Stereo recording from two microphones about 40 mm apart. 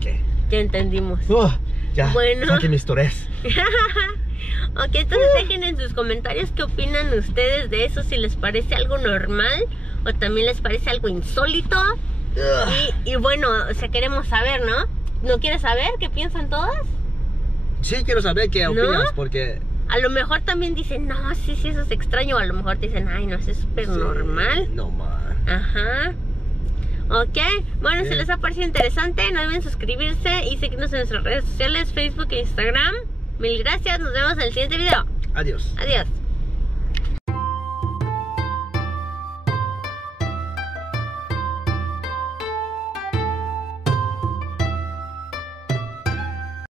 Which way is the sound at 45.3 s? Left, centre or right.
Centre.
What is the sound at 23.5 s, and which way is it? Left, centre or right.
A woman's voice, left.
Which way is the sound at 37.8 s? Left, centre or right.
Centre.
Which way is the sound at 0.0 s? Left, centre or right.
Left.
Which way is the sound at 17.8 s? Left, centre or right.
Left.